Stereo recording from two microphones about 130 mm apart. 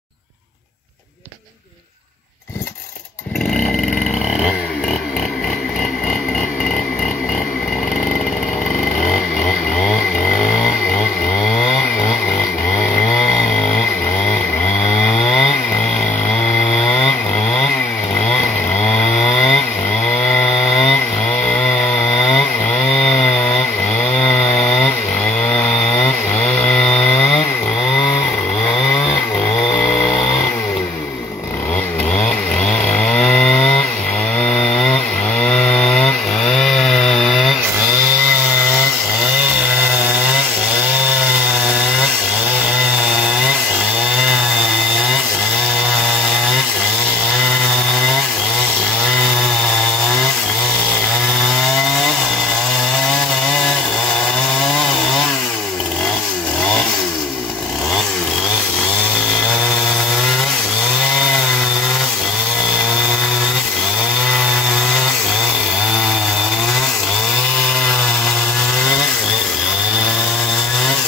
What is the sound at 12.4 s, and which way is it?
Chainsaw, 15° left (ahead or behind).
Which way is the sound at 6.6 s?
5° left (ahead or behind).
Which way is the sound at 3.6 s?
5° left (ahead or behind).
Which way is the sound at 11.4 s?
Centre (ahead or behind).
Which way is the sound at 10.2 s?
20° left (ahead or behind).